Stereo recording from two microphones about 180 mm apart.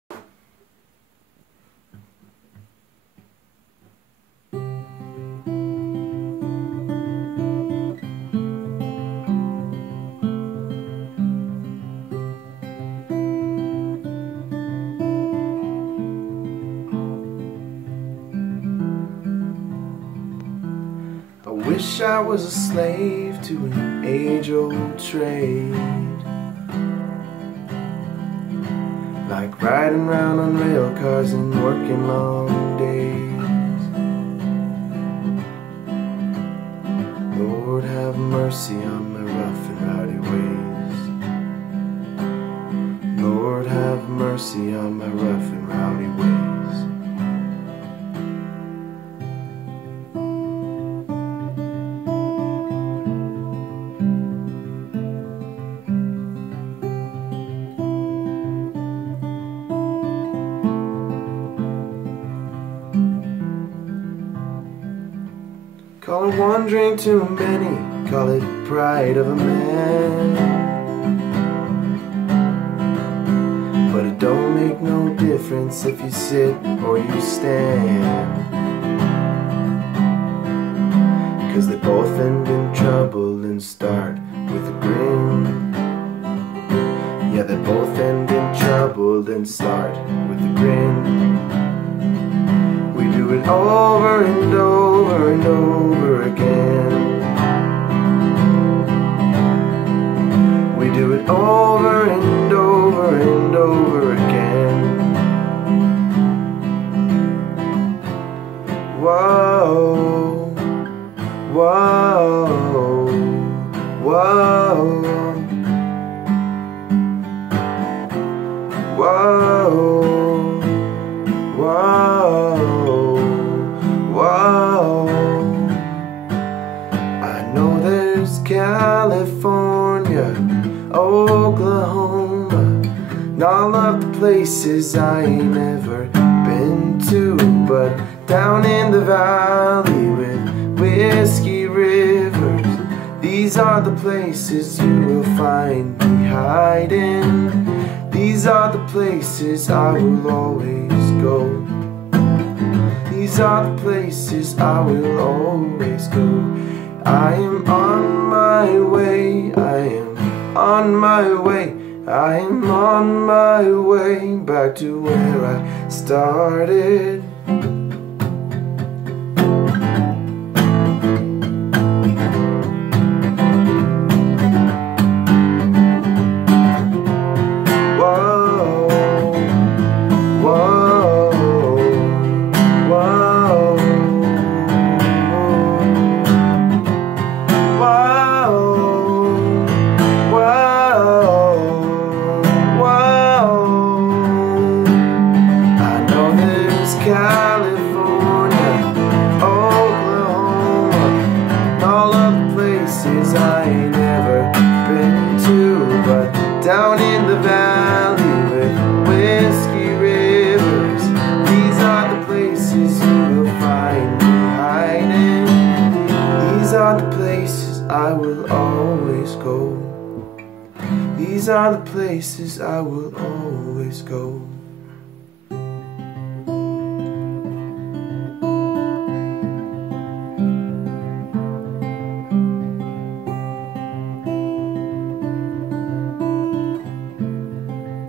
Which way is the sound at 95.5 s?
5° left (ahead or behind).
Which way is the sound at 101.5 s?
5° left (ahead or behind).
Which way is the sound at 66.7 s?
5° left (ahead or behind).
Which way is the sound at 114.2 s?
Centre (ahead or behind).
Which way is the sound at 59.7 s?
10° left (ahead or behind).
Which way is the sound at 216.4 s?
Centre (ahead or behind).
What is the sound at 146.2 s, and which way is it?
Mantra, 5° left (ahead or behind).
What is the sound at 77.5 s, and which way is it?
Music, 5° left (ahead or behind).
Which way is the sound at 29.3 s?
5° left (ahead or behind).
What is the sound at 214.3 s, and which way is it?
Music, 5° left (ahead or behind).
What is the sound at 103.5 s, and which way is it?
Music, centre (ahead or behind).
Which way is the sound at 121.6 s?
5° left (ahead or behind).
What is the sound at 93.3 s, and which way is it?
Music, 5° left (ahead or behind).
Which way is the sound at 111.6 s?
5° left (ahead or behind).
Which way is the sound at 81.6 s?
5° left (ahead or behind).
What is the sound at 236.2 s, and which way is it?
Music, 20° left (ahead or behind).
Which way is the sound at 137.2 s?
5° left (ahead or behind).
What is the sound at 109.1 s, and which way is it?
Music, 5° left (ahead or behind).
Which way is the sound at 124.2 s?
Centre (ahead or behind).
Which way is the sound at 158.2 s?
5° left (ahead or behind).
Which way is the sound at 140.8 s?
5° left (ahead or behind).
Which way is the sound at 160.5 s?
Centre (ahead or behind).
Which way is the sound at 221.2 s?
Centre (ahead or behind).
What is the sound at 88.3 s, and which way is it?
Music, 10° left (ahead or behind).